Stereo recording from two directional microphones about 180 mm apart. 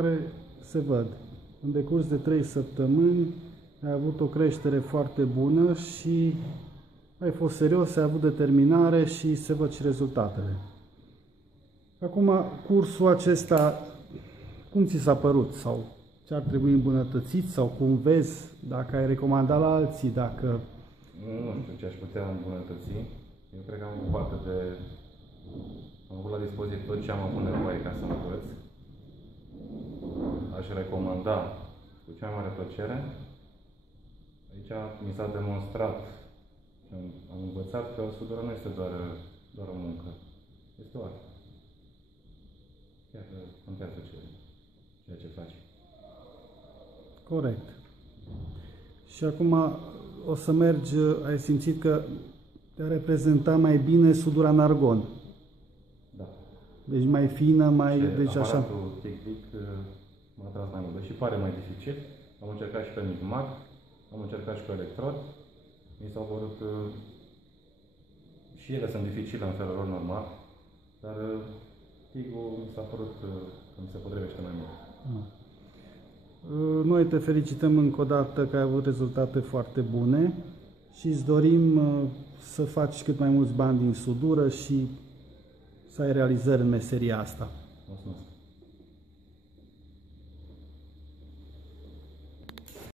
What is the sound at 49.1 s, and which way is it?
A man's voice, 15° right (ahead or behind).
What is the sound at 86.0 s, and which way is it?
A man's voice, 15° right (ahead or behind).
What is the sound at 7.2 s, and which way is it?
A man's voice, 15° right (ahead or behind).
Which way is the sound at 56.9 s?
20° right (ahead or behind).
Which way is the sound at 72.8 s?
15° right (ahead or behind).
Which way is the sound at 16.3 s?
10° right (ahead or behind).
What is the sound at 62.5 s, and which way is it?
A man's voice, 20° right (ahead or behind).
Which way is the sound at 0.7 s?
20° right (ahead or behind).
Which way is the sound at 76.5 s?
15° right (ahead or behind).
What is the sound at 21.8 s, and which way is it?
A man's voice, 15° right (ahead or behind).